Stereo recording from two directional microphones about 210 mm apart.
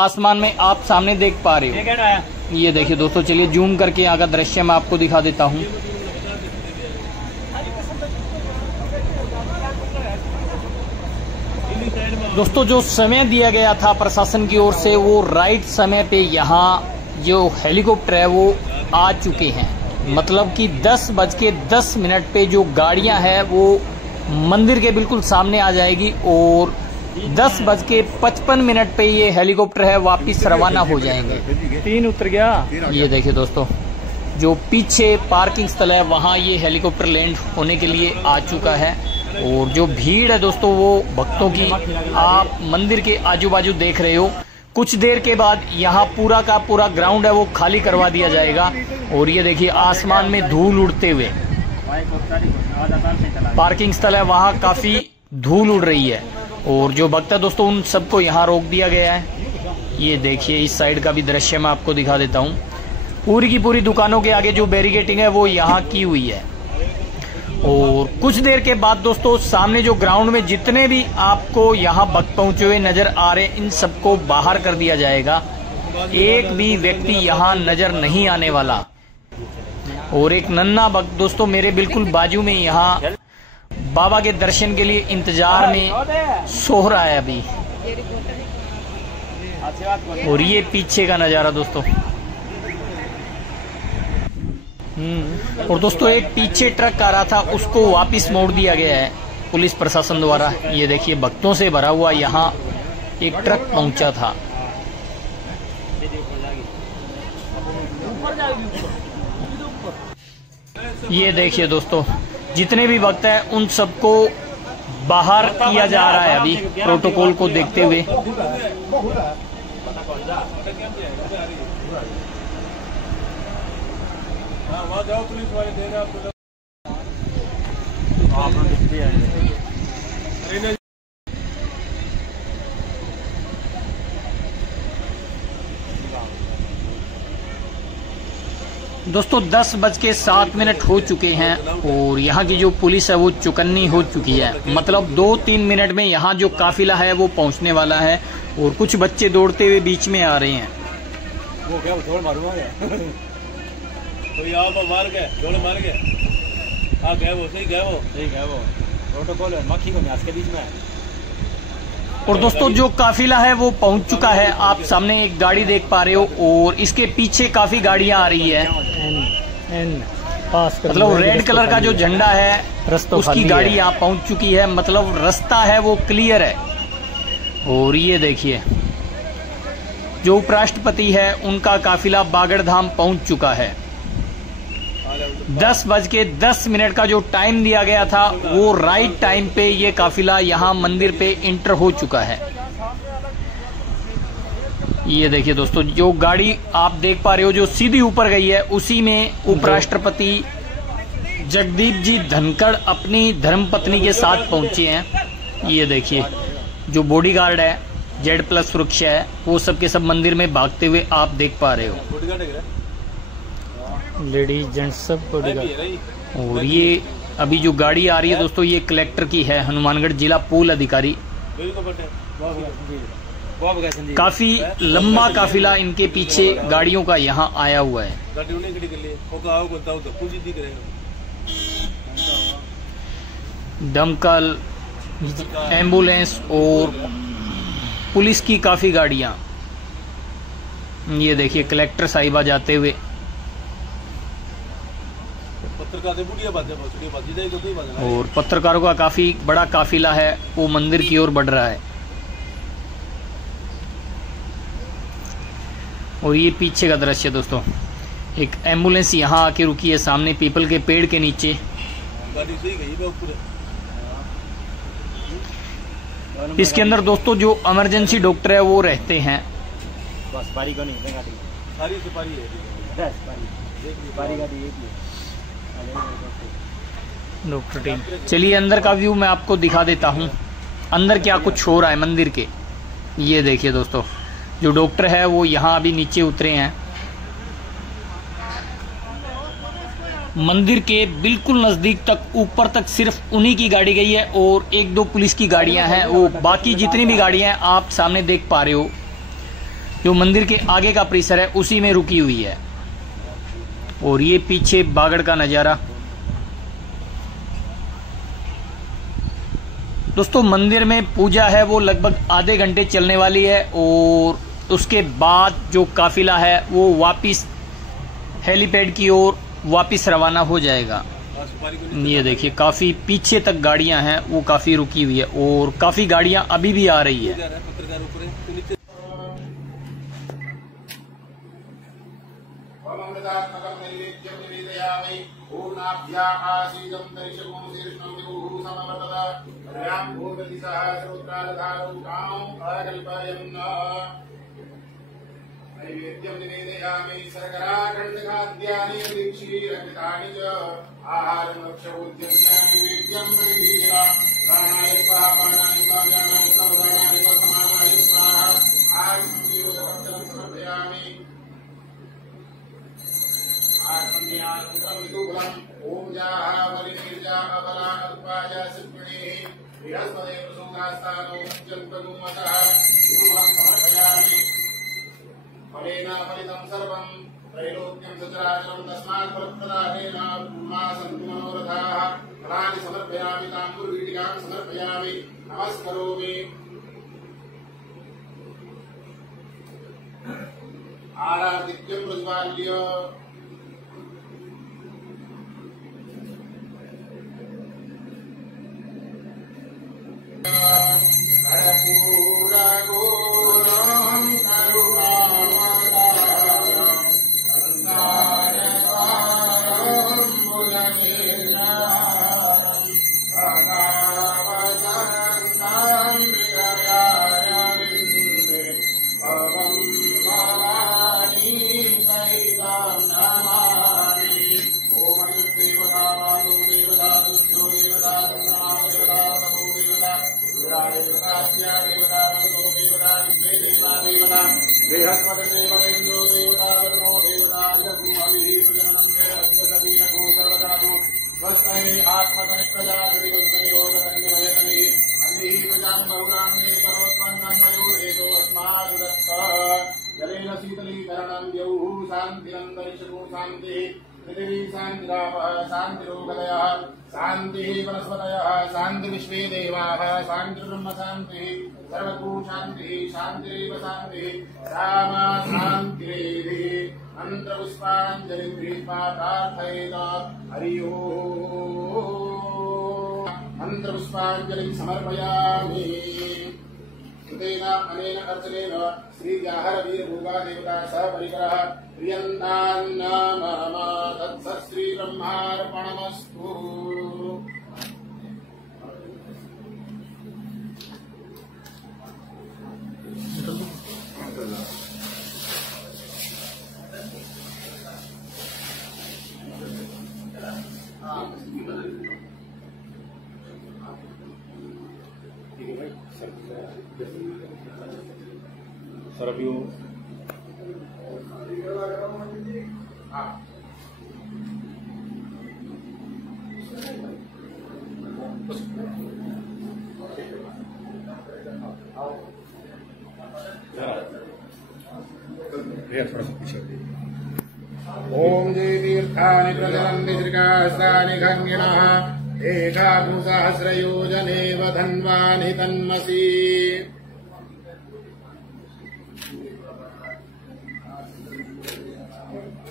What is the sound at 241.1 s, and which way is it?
Speech, 10° left (ahead or behind).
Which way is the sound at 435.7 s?
5° left (ahead or behind).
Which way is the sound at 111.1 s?
15° left (ahead or behind).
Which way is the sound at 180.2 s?
15° left (ahead or behind).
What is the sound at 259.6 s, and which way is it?
Speech, 15° left (ahead or behind).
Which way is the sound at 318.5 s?
15° left (ahead or behind).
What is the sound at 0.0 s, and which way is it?
Speech, 15° left (ahead or behind).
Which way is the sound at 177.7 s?
10° left (ahead or behind).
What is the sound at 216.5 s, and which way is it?
Speech, 10° left (ahead or behind).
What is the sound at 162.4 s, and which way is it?
Speech, 15° left (ahead or behind).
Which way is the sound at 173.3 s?
15° left (ahead or behind).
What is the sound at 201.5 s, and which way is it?
A man's voice, 20° left (ahead or behind).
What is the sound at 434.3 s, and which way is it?
Alarm, 10° left (ahead or behind).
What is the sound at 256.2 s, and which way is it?
Speech, 10° left (ahead or behind).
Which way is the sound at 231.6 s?
10° right (ahead or behind).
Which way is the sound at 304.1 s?
10° left (ahead or behind).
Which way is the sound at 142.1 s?
15° left (ahead or behind).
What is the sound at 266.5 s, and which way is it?
Speech, 10° left (ahead or behind).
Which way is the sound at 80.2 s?
15° left (ahead or behind).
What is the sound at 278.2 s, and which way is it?
Speech, 15° left (ahead or behind).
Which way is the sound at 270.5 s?
20° right (ahead or behind).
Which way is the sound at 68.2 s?
15° left (ahead or behind).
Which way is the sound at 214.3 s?
15° right (ahead or behind).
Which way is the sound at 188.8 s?
15° left (ahead or behind).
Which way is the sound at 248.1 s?
15° left (ahead or behind).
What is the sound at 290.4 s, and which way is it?
Speech, 30° left (ahead or behind).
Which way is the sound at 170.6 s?
15° left (ahead or behind).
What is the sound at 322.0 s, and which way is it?
A man's voice, 10° left (ahead or behind).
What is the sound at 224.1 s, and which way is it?
Speech, 10° left (ahead or behind).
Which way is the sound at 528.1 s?
45° right (ahead or behind).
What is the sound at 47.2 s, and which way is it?
A man's voice, 15° left (ahead or behind).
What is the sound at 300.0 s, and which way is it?
Speech, 10° left (ahead or behind).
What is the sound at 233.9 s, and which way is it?
Speech, 15° left (ahead or behind).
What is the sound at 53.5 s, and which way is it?
A man's voice, 15° left (ahead or behind).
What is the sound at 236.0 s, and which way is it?
Speech, 15° left (ahead or behind).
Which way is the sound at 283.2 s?
15° left (ahead or behind).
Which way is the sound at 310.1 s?
15° left (ahead or behind).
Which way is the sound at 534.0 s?
45° right (ahead or behind).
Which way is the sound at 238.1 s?
10° left (ahead or behind).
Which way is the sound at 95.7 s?
15° left (ahead or behind).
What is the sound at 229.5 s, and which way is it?
Speech, 55° left (ahead or behind).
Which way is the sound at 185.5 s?
15° left (ahead or behind).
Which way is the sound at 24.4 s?
15° left (ahead or behind).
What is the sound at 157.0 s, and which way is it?
Speech, 45° left (ahead or behind).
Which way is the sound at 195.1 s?
15° left (ahead or behind).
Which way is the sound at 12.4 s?
20° left (ahead or behind).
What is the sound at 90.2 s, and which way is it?
Speech, 10° left (ahead or behind).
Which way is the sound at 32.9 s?
20° left (ahead or behind).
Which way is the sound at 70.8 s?
15° left (ahead or behind).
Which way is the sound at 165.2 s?
15° left (ahead or behind).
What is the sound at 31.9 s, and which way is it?
Speech, 5° left (ahead or behind).